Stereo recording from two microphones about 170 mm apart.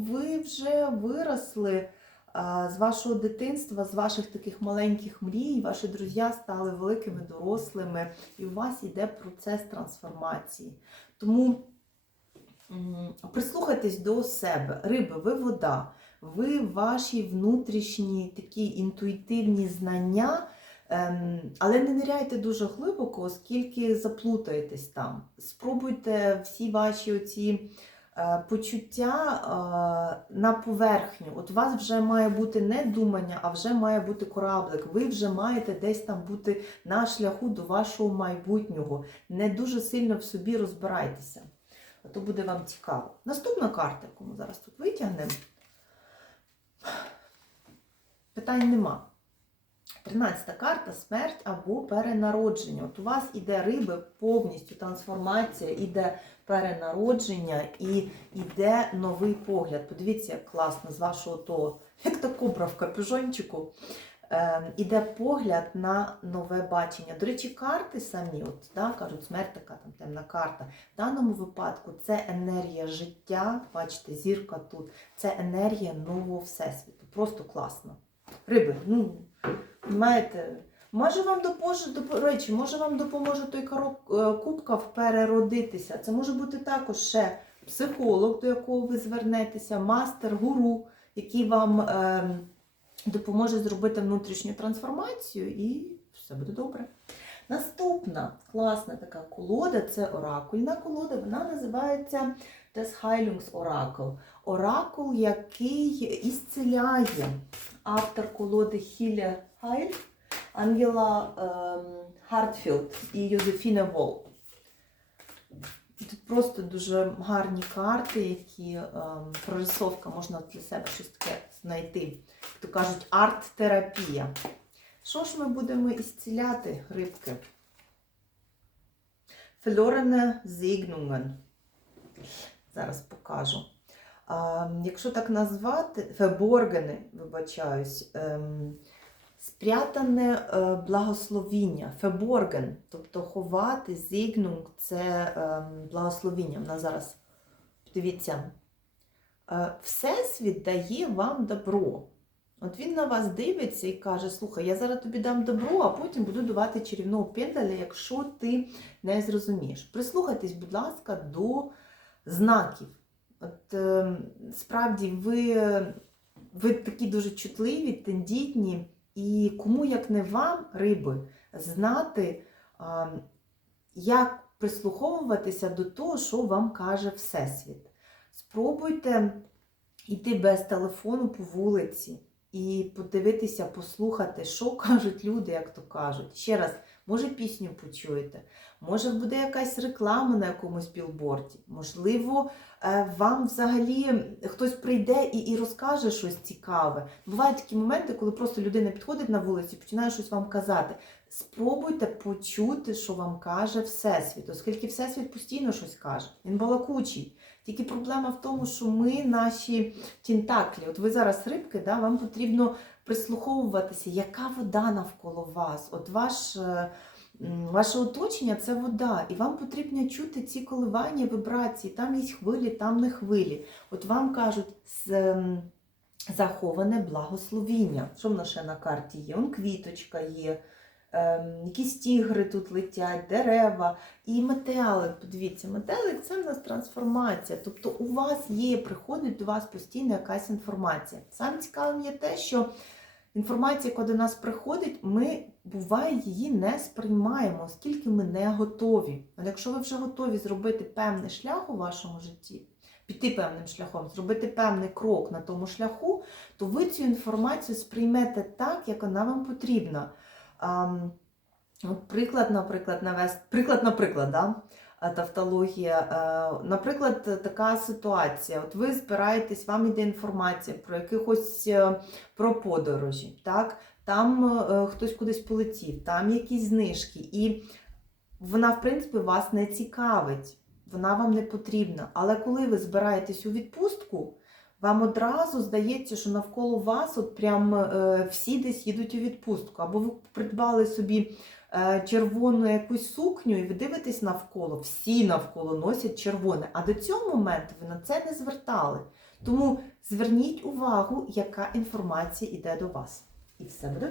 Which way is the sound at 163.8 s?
20° left (ahead or behind).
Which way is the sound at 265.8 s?
20° left (ahead or behind).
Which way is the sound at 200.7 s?
25° left (ahead or behind).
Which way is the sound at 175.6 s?
25° left (ahead or behind).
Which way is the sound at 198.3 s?
20° left (ahead or behind).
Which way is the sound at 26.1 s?
20° left (ahead or behind).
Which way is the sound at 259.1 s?
20° left (ahead or behind).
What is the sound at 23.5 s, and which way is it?
Speech, 20° left (ahead or behind).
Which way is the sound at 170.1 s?
25° left (ahead or behind).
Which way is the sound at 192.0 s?
25° left (ahead or behind).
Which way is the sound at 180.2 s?
20° left (ahead or behind).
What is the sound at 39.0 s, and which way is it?
Speech, 20° left (ahead or behind).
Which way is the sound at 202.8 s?
20° left (ahead or behind).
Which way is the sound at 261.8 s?
20° left (ahead or behind).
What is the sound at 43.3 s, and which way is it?
Speech, 25° left (ahead or behind).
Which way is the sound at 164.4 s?
20° left (ahead or behind).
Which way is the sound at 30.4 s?
20° left (ahead or behind).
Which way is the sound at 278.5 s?
20° left (ahead or behind).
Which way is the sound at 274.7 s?
25° left (ahead or behind).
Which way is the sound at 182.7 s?
20° left (ahead or behind).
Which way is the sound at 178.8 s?
20° left (ahead or behind).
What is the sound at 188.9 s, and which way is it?
Speech, 20° left (ahead or behind).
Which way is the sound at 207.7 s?
25° left (ahead or behind).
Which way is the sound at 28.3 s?
20° left (ahead or behind).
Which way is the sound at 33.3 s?
25° left (ahead or behind).